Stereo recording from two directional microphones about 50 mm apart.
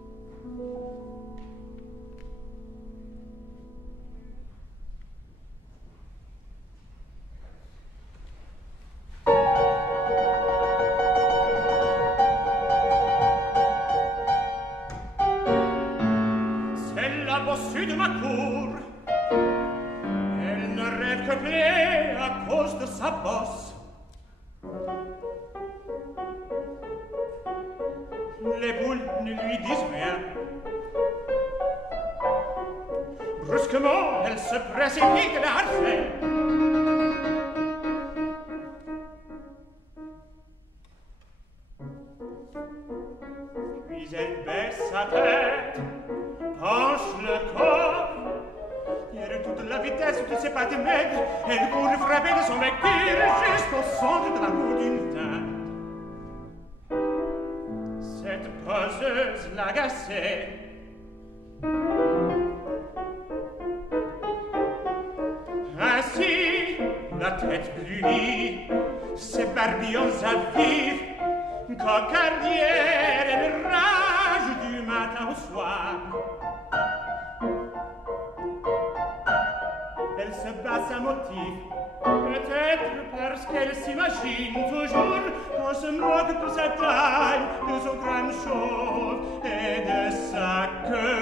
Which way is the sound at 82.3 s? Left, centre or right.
Centre.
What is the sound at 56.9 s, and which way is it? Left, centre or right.
Music, left.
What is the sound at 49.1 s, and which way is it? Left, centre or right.
Music, centre.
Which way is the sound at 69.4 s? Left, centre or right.
Centre.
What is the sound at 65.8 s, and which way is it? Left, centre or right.
Music, centre.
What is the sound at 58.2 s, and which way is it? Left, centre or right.
Music, centre.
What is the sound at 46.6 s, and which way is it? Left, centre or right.
Music, centre.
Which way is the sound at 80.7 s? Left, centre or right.
Centre.